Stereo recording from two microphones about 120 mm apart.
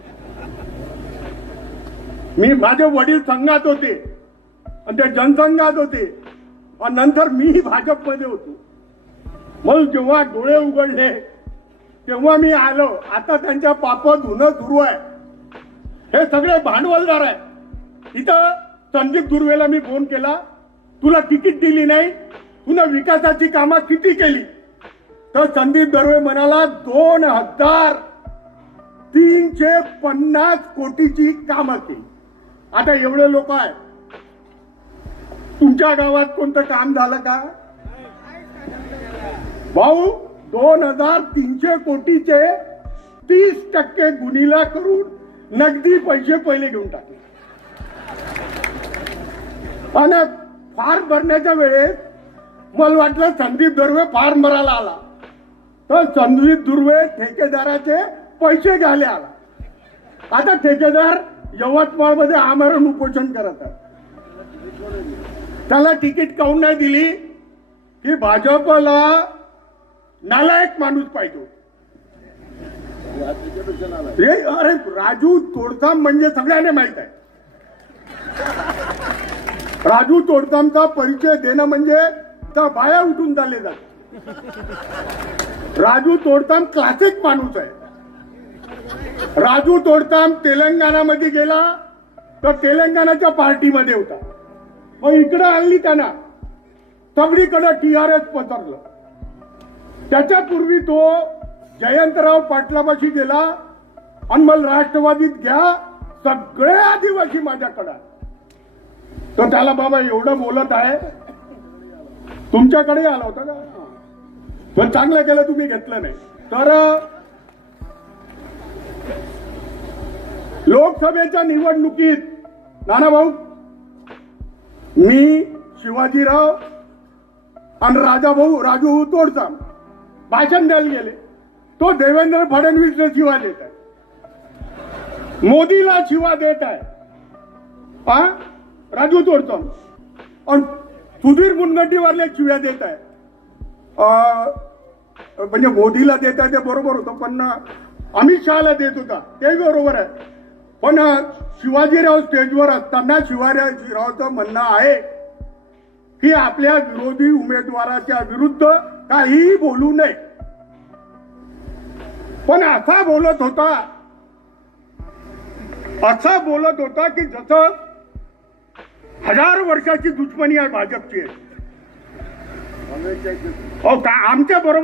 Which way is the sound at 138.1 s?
45° left (ahead or behind).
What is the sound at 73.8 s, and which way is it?
Speech, 50° left (ahead or behind).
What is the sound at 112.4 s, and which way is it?
A man's voice, 40° left (ahead or behind).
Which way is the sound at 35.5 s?
45° left (ahead or behind).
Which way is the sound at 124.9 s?
40° left (ahead or behind).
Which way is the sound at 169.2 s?
90° left.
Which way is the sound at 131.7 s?
40° left (ahead or behind).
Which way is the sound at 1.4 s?
50° left (ahead or behind).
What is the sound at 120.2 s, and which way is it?
A man's voice, 45° left (ahead or behind).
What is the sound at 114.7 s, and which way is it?
A man's voice, 45° left (ahead or behind).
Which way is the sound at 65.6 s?
45° left (ahead or behind).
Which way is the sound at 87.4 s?
45° left (ahead or behind).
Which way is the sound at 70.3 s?
45° left (ahead or behind).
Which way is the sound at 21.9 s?
45° left (ahead or behind).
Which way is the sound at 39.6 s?
45° left (ahead or behind).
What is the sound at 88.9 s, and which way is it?
Speech, 50° left (ahead or behind).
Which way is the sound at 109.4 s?
40° left (ahead or behind).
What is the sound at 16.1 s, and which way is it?
A man's voice, 45° left (ahead or behind).